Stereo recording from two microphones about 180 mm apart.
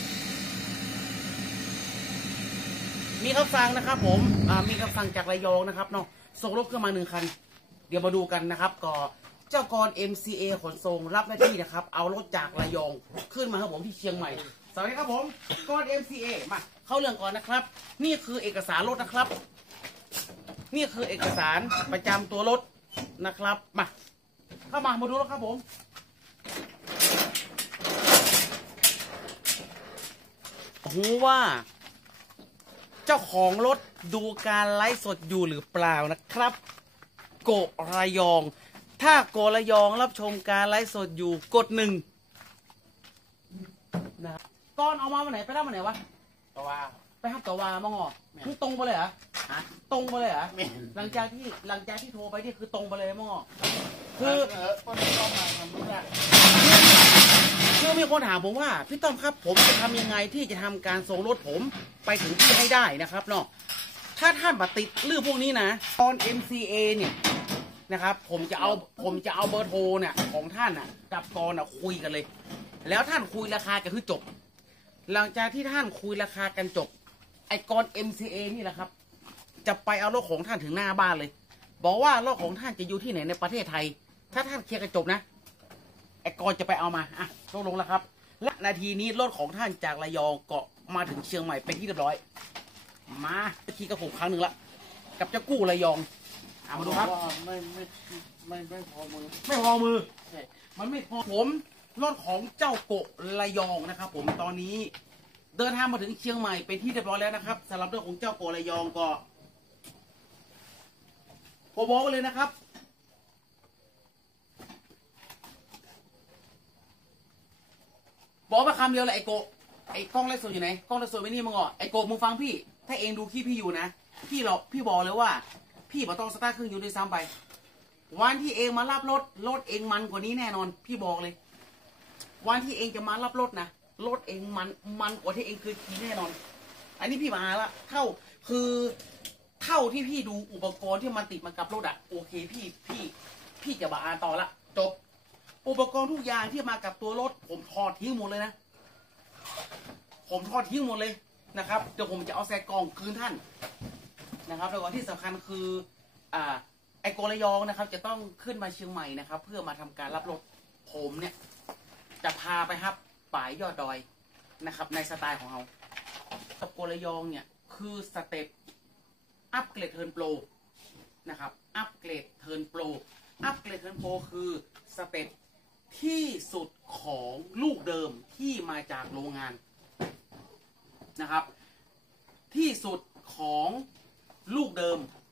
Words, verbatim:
มีคำสั่งนะครับผมมีคำสั่งจากระยองนะครับเนาะส่งรถเครื่องมาหนึ่งคันเดี๋ยวมาดูกันนะครับก็เจ้ากร เอ็ม ซี เอ ขนส่งรับหน้าที่นะครับเอารถจากระยองขึ้นมาครับผมที่เชียงใหม่สวัสดีครับผมกร เอ็ม ซี เอ มาเข้าเรื่องก่อนนะครับนี่คือเอกสารรถนะครับนี่คือเอกสารประจำตัวรถนะครับมาเข้ามามาดูแล้วครับผมหูว่าเจ้าของรถดูการไลฟ์สดอยู่หรือเปล่านะครับโกระยองถ้าโกระยองรับชมการไลฟ์สดอยู่กดหนึ่งนะก้อนเอามาวันไหนไปรับวันไหนวะตะวาไปห้ามตะวามองอมึงตรงไปเลยเหรอฮะตรงไปเลยเหรอหลังจากที่หลังจากที่โทรไปนี่คือตรงไปเลยมองอคือคือมีคนถามผมว่าพี่ต้อมครับผมจะทำยังไงที่จะทำการส่งรถผมไปถึงที่ให้ได้นะครับเนาะถ้าท่านมาติดเรื่องพวกนี้นะตอน เอ็ม ซี เอ เนี่ยนะครับผมจะเอาผมจะเอาเบอร์โทรเนี่ยของท่านอ่ะกับกรอ่ะคุยกันเลยแล้วท่านคุยราคากันคือจบหลังจากที่ท่านคุยราคากันจบไอ้กร เอ็ม ซี เอ นี่แหละครับจะไปเอารถของท่านถึงหน้าบ้านเลยบอกว่ารถของท่านจะอยู่ที่ไหนในประเทศไทยถ้าท่านเคลียร์กันจบนะไอ้กรจะไปเอามาอ่ะตกลงแล้วครับและนาทีนี้รถของท่านจากระยองเกาะมาถึงเชียงใหม่เป็นที่เรียบร้อยมาขี่กับผมครั้งหนึ่งละกับเจ้ากู้ระยองเอามาดูครับไม่ไม่ไม่ไม่พอมือไม่พอมือมันไม่พอผมรถของเจ้าโกระยองนะครับผมตอนนี้เดินทางมาถึงเชียงใหม่เป็นที่เรียบร้อยแล้วนะครับสำหรับเรื่องของเจ้าโกระยองก็ผมบอกเลยนะครับบอกมาคำเดียวเลยไอโกไอกล้องไลฟ์สดอยู่ไหนกล้องไลฟ์สดไม่นี่มึงอ่ะไอโกมึงฟังพี่ถ้าเองดูขี้พี่อยู่นะพี่เราพี่บอกเลยว่าพี่บอกต้องสตาร์ทเครื่องอยู่ด้วยซ้ำไปวันที่เองมารับรถรถเองมันกว่านี้แน่นอนพี่บอกเลยวันที่เองจะมารับรถนะรถเองมันมันกว่าที่เองเคยขี่แน่นอนอันนี้พี่มาละเท่าคือเท่าที่พี่ดูอุปกรณ์ที่มันติดมากับรถอะโอเคพี่พี่พี่จะบาต่อละจบอุปกรณ์ทุกอย่างที่มากับตัวรถผมทอดทิ้งหมดเลยนะผมทอดทิ้งหมดเลยนะครับเดี๋ยวผมจะเอาใส่กล่องคืนท่านนะครับแล้วก็ที่สำคัญคืออ่าไอโกระยองนะครับจะต้องขึ้นมาเชียงใหม่นะครับเพื่อมาทำการรับรถผมเนี่ยจะพาไปครับป่ายยอดดอยนะครับในสไตล์ของเรากับโกระยองเนี่ยคือสเต็ปอัปเกรดเทิร์นโปรนะครับอัปเกรดเทิร์นโปรอัปเกรดเทิร์นโปรคือสเต็ปที่สุดของลูกเดิมที่มาจากโรงงานนะครับที่สุดของลูกเดิม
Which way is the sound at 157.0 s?
5° left (ahead or behind).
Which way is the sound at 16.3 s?
Centre (ahead or behind).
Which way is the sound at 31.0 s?
5° left (ahead or behind).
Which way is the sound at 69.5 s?
Centre (ahead or behind).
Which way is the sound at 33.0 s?
Centre (ahead or behind).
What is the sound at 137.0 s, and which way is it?
Speech, centre (ahead or behind).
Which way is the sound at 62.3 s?
10° left (ahead or behind).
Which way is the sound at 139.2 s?
5° left (ahead or behind).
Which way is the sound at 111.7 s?
5° left (ahead or behind).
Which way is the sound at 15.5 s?
70° left (ahead or behind).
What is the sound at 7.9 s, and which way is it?
Speech, 10° left (ahead or behind).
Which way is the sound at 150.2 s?
5° left (ahead or behind).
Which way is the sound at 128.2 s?
15° left (ahead or behind).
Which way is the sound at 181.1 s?
5° left (ahead or behind).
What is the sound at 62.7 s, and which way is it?
Speech, centre (ahead or behind).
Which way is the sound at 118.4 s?
10° left (ahead or behind).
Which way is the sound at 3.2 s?
Centre (ahead or behind).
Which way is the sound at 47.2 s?
10° right (ahead or behind).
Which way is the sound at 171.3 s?
5° left (ahead or behind).